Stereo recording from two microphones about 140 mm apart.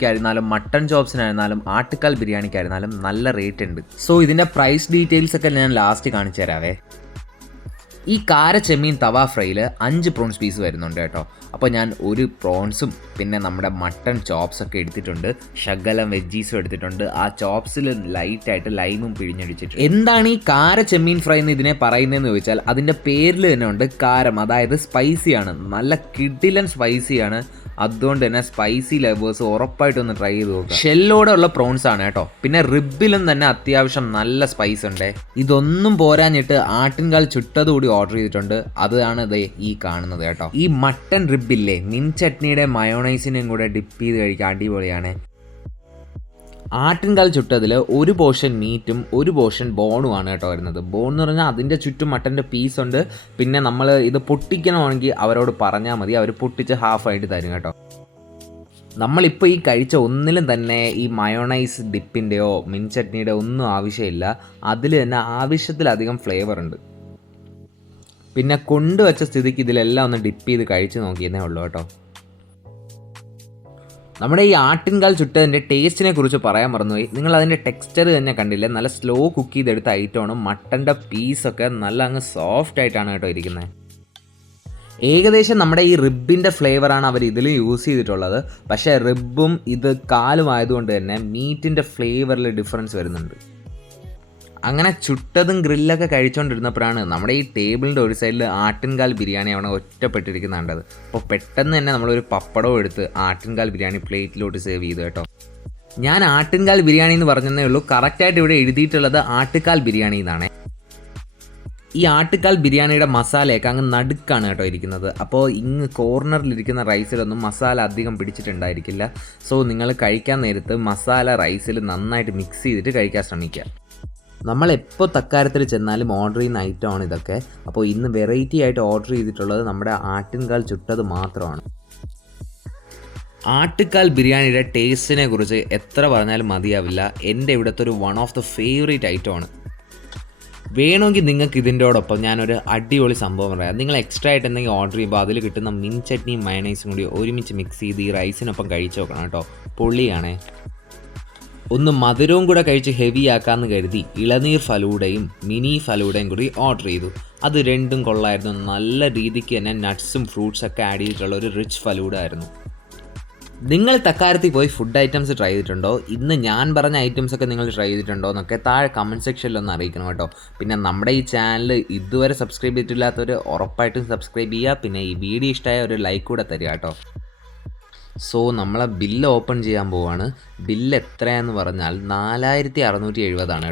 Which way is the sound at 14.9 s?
25° left (ahead or behind).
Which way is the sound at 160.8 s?
60° left (ahead or behind).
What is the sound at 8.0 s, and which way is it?
Speech, 35° left (ahead or behind).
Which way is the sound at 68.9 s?
25° left (ahead or behind).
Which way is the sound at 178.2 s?
35° left (ahead or behind).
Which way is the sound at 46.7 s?
30° left (ahead or behind).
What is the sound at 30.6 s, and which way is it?
A man's voice, 35° left (ahead or behind).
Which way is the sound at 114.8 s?
35° left (ahead or behind).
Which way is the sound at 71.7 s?
Centre (ahead or behind).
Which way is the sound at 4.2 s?
35° left (ahead or behind).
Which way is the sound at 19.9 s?
35° left (ahead or behind).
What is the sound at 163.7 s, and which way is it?
Speech, 50° left (ahead or behind).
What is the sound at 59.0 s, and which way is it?
Speech, 30° left (ahead or behind).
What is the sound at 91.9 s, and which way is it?
A man's voice, 25° left (ahead or behind).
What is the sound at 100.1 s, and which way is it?
A man's voice, 25° left (ahead or behind).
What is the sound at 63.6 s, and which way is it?
Speech, 20° left (ahead or behind).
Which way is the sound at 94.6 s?
30° left (ahead or behind).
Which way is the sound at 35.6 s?
35° left (ahead or behind).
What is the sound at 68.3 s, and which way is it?
Speech, 30° left (ahead or behind).